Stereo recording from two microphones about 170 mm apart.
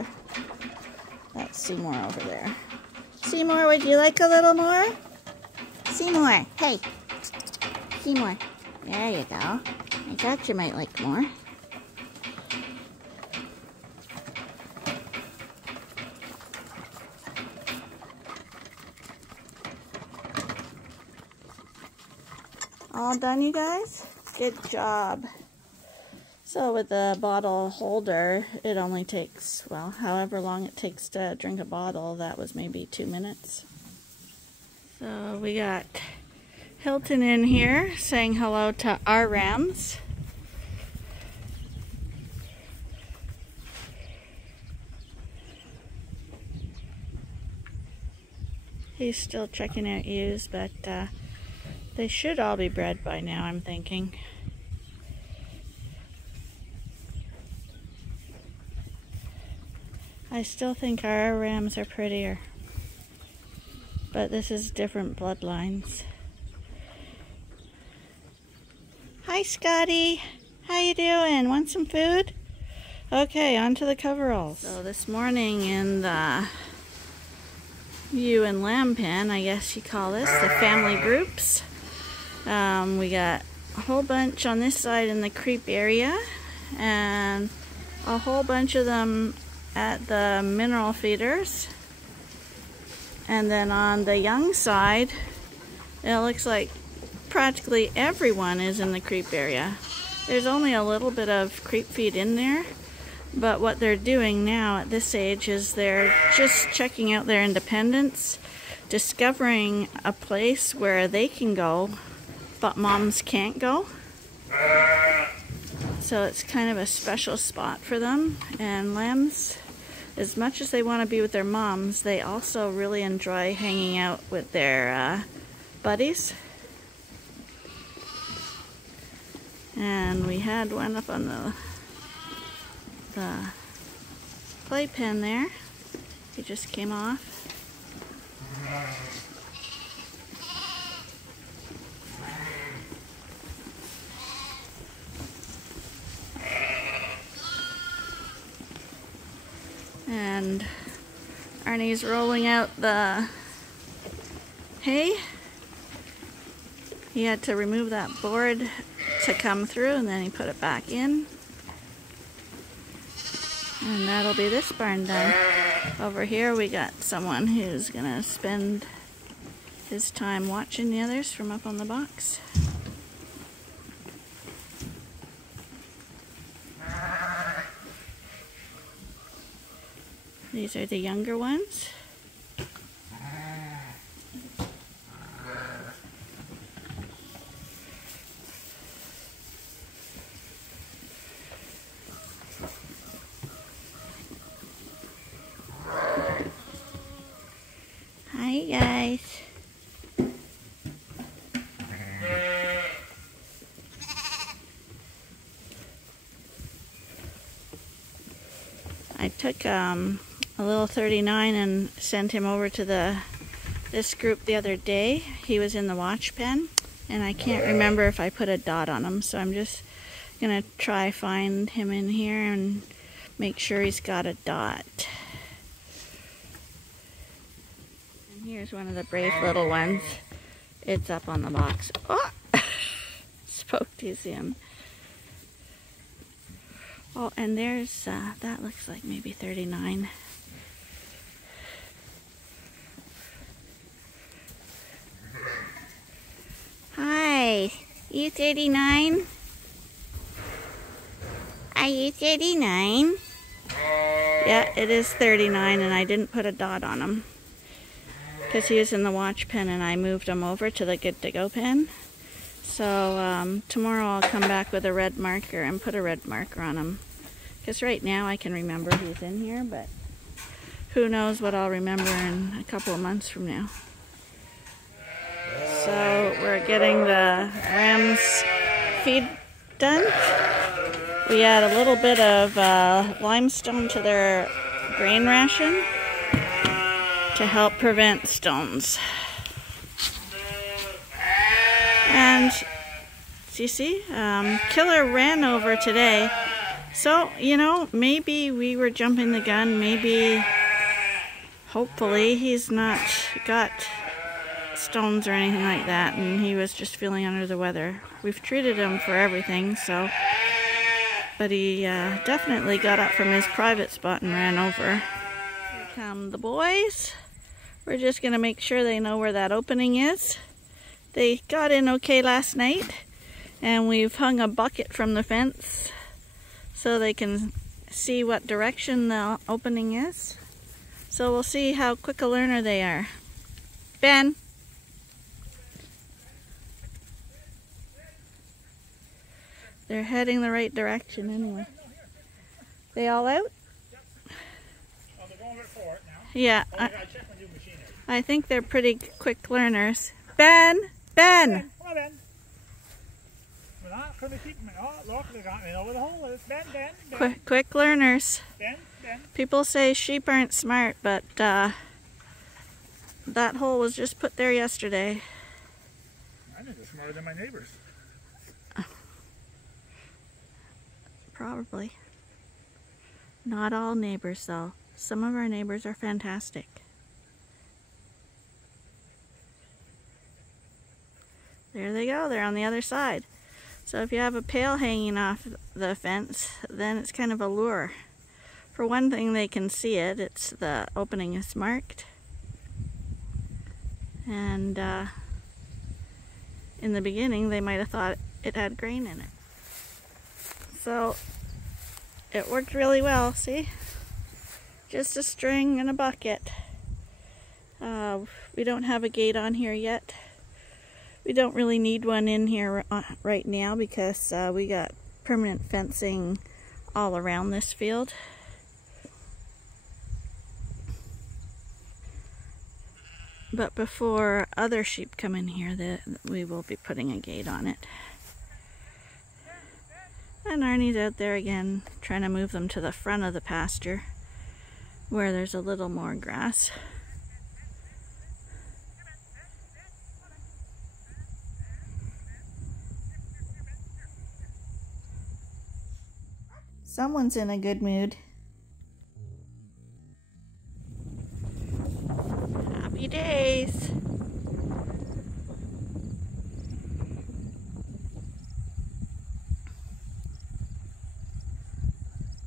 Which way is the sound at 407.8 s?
5° left (ahead or behind).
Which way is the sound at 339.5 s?
Centre (ahead or behind).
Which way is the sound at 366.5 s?
90° right.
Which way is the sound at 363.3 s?
5° left (ahead or behind).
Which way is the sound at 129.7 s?
5° left (ahead or behind).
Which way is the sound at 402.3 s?
Centre (ahead or behind).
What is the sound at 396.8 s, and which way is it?
Speech, 5° left (ahead or behind).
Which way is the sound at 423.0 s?
35° right (ahead or behind).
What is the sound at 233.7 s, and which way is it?
Speech, 5° left (ahead or behind).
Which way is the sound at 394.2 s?
5° left (ahead or behind).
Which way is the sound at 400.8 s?
5° left (ahead or behind).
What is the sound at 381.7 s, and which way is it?
Speech, centre (ahead or behind).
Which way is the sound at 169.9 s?
Centre (ahead or behind).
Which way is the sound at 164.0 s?
5° left (ahead or behind).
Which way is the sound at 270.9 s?
Centre (ahead or behind).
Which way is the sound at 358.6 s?
60° right (ahead or behind).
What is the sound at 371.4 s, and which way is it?
Speech, centre (ahead or behind).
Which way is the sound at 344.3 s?
Centre (ahead or behind).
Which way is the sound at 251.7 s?
Centre (ahead or behind).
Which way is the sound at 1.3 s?
20° left (ahead or behind).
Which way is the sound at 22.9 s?
15° left (ahead or behind).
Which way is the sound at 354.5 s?
65° right (ahead or behind).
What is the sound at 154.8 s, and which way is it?
Speech, centre (ahead or behind).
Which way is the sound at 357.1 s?
5° left (ahead or behind).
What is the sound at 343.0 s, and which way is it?
Speech, 15° right (ahead or behind).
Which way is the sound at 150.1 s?
Centre (ahead or behind).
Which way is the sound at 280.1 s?
40° left (ahead or behind).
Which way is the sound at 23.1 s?
15° left (ahead or behind).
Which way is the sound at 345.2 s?
50° right (ahead or behind).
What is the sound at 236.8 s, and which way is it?
Speech, 5° left (ahead or behind).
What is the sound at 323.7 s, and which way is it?
Speech, 10° left (ahead or behind).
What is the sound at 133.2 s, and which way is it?
Speech, 5° left (ahead or behind).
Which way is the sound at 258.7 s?
5° left (ahead or behind).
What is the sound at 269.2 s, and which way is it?
Speech, 15° right (ahead or behind).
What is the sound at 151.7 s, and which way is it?
Speech, centre (ahead or behind).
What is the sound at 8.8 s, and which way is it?
Speech, 10° left (ahead or behind).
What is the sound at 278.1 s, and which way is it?
Sheep, 5° left (ahead or behind).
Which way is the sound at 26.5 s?
25° left (ahead or behind).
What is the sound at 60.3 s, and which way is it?
Speech, 5° right (ahead or behind).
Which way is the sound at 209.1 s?
5° right (ahead or behind).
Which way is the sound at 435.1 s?
Centre (ahead or behind).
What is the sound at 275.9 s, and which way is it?
Speech, centre (ahead or behind).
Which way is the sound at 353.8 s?
65° right (ahead or behind).